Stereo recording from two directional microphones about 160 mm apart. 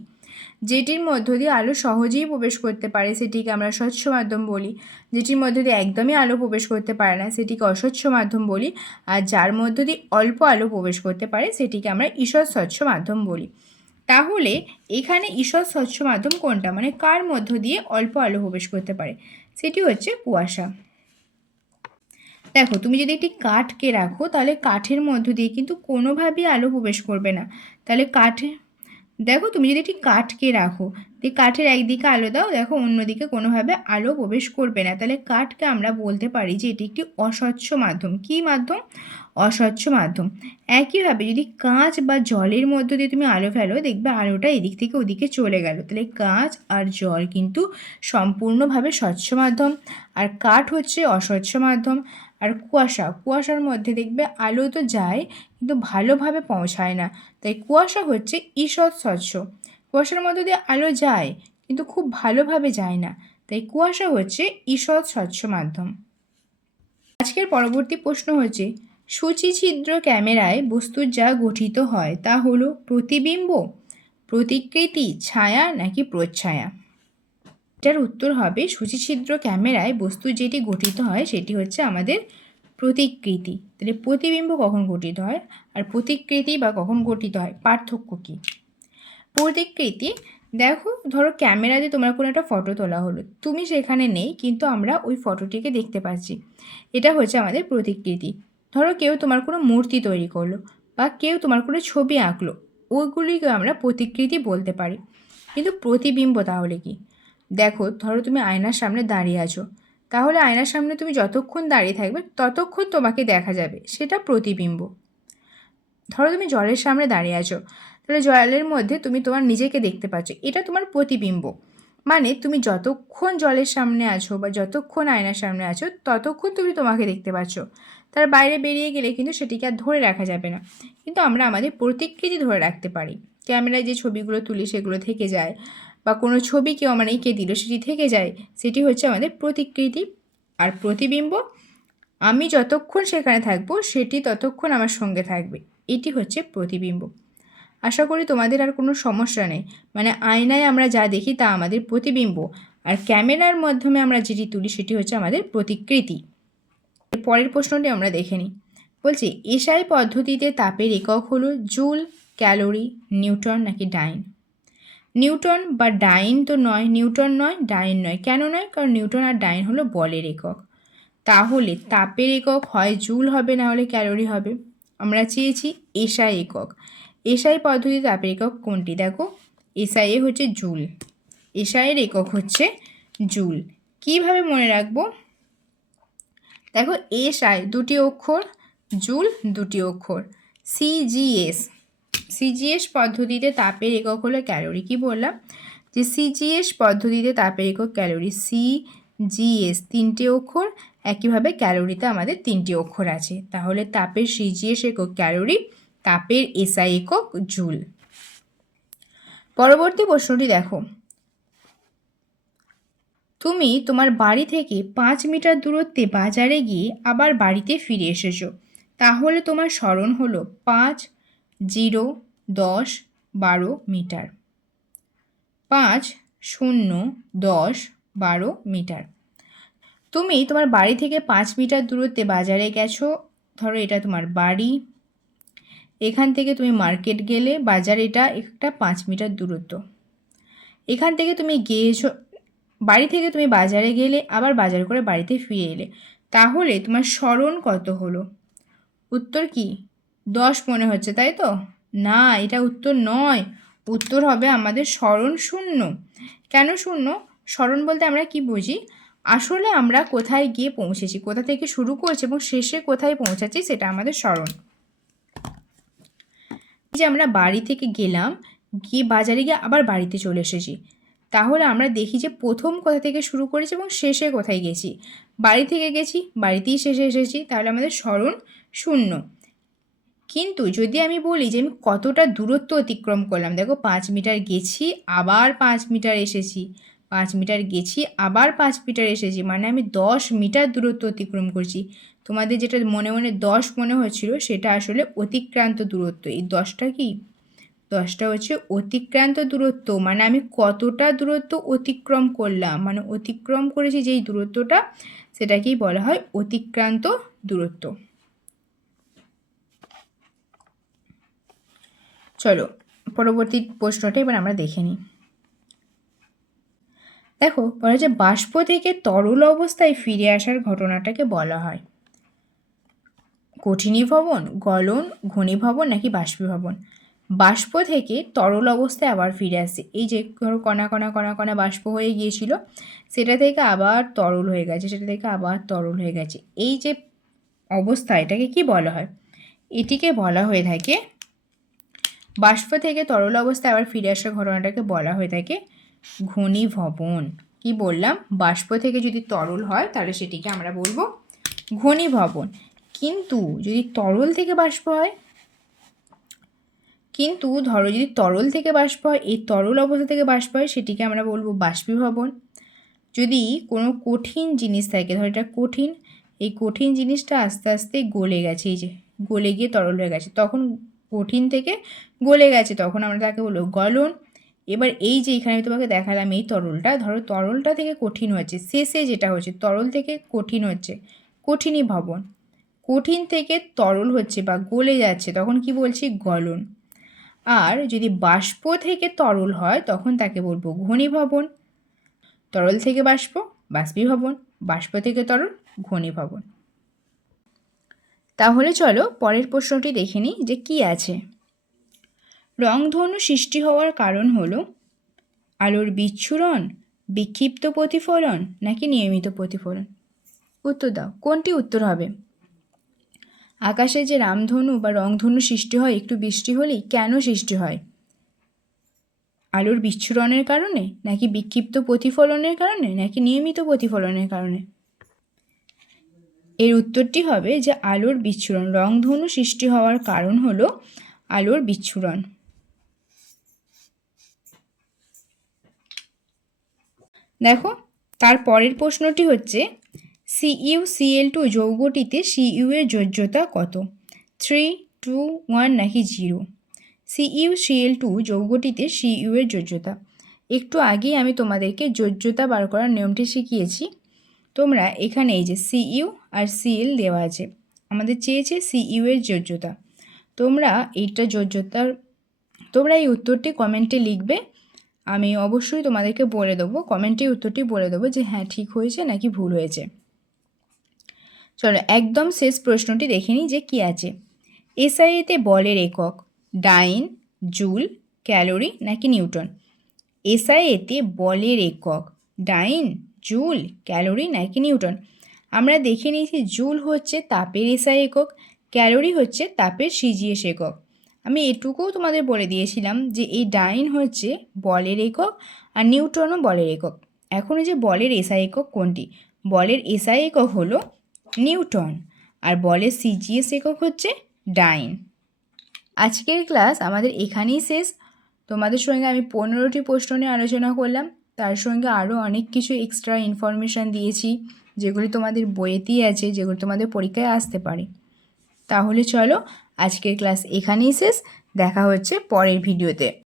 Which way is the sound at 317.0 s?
30° right (ahead or behind).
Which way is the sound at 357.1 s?
35° right (ahead or behind).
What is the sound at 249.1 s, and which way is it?
Speech, 30° right (ahead or behind).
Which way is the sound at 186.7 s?
30° right (ahead or behind).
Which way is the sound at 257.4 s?
30° right (ahead or behind).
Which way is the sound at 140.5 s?
45° right (ahead or behind).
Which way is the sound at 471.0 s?
35° right (ahead or behind).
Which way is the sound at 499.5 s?
45° right (ahead or behind).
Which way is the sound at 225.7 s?
35° right (ahead or behind).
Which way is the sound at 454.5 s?
40° right (ahead or behind).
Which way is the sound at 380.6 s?
40° right (ahead or behind).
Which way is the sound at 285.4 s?
35° right (ahead or behind).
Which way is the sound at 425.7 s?
70° right (ahead or behind).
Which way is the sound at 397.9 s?
25° right (ahead or behind).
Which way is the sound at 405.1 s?
45° right (ahead or behind).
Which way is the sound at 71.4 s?
50° right (ahead or behind).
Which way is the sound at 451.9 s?
30° right (ahead or behind).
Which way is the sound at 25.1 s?
55° right (ahead or behind).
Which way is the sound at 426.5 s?
35° right (ahead or behind).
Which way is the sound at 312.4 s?
30° right (ahead or behind).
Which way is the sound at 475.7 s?
35° right (ahead or behind).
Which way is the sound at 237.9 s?
35° right (ahead or behind).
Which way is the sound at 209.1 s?
25° right (ahead or behind).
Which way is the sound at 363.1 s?
50° right (ahead or behind).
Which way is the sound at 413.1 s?
35° right (ahead or behind).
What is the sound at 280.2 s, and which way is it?
Speech, 40° right (ahead or behind).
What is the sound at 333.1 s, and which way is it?
A woman's voice, 35° right (ahead or behind).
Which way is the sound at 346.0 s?
50° right (ahead or behind).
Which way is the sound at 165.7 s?
40° right (ahead or behind).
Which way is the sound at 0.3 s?
30° right (ahead or behind).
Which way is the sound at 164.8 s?
40° right (ahead or behind).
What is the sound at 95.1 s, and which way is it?
Speech, 40° right (ahead or behind).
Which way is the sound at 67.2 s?
30° right (ahead or behind).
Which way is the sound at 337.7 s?
55° right (ahead or behind).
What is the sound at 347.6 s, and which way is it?
A woman's voice, 25° right (ahead or behind).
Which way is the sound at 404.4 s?
50° right (ahead or behind).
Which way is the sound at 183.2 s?
45° right (ahead or behind).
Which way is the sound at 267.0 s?
35° right (ahead or behind).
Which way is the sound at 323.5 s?
35° right (ahead or behind).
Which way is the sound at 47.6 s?
55° right (ahead or behind).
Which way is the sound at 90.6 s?
45° right (ahead or behind).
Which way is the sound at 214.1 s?
30° right (ahead or behind).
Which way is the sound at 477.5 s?
45° right (ahead or behind).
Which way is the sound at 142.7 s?
25° right (ahead or behind).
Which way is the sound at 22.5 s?
55° right (ahead or behind).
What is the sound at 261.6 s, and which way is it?
Speech, 30° right (ahead or behind).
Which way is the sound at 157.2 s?
35° right (ahead or behind).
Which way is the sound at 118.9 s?
25° right (ahead or behind).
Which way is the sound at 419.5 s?
40° right (ahead or behind).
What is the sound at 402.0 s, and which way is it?
Speech, 45° right (ahead or behind).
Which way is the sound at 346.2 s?
40° right (ahead or behind).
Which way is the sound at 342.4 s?
35° right (ahead or behind).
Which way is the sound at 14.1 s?
45° right (ahead or behind).